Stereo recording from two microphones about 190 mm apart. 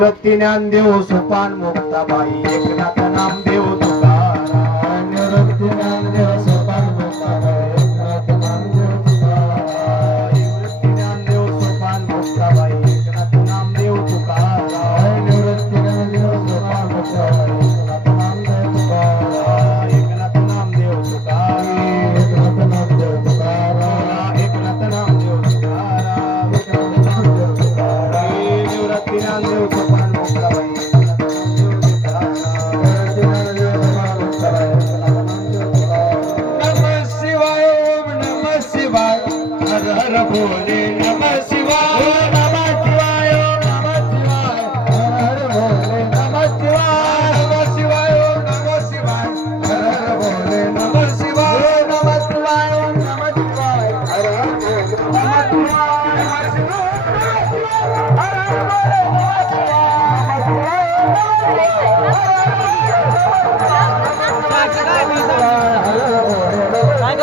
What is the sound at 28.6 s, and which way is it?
Music, 5° left (ahead or behind).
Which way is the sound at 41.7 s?
40° left (ahead or behind).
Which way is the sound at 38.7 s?
20° left (ahead or behind).